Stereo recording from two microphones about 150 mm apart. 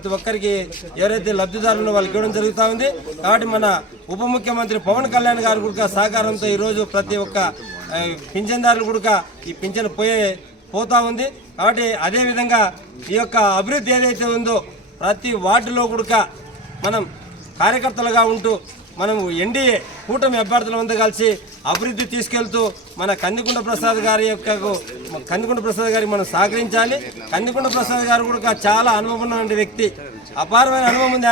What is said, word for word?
ప్రతి ఒక్కరికి ఎవరైతే లబ్ధిదారులు వాళ్ళకి ఇవ్వడం జరుగుతూ ఉంది. కాబట్టి మన ఉప ముఖ్యమంత్రి పవన్ కళ్యాణ్ గారు కూడా సహకారంతో ఈరోజు ప్రతి ఒక్క పింఛన్దారులు కూడా ఈ పింఛన్ పోయే పోతా ఉంది. కాబట్టి అదేవిధంగా ఈ యొక్క అభివృద్ధి ఏదైతే ఉందో ప్రతి వార్డులో కూడా మనం కార్యకర్తలుగా ఉంటూ మనం ఎన్డీఏ కూటమి అభ్యర్థులంతా కలిసి అభివృద్ధి తీసుకెళ్తూ మన కందికొండ ప్రసాద్ గారి యొక్క కందికొండ ప్రసాద్ గారికి మనం సహకరించాలి. కందికొండ ప్రసాద్ గారు కూడా చాలా అనుభవం ఉన్న వ్యక్తి, అపారమైన అనుభవం ఉంది.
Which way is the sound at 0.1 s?
35° left (ahead or behind).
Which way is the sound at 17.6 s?
35° left (ahead or behind).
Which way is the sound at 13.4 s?
35° left (ahead or behind).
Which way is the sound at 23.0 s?
35° left (ahead or behind).